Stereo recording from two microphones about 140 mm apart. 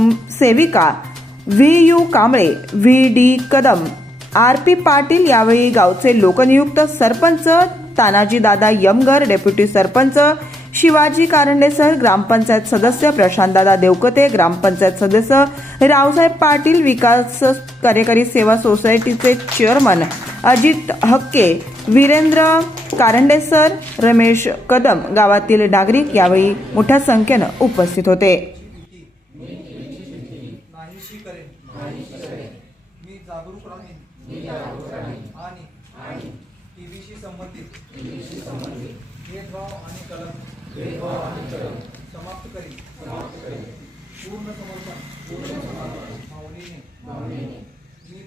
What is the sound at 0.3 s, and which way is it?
A woman's voice, 15° left (ahead or behind).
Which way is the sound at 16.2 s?
20° left (ahead or behind).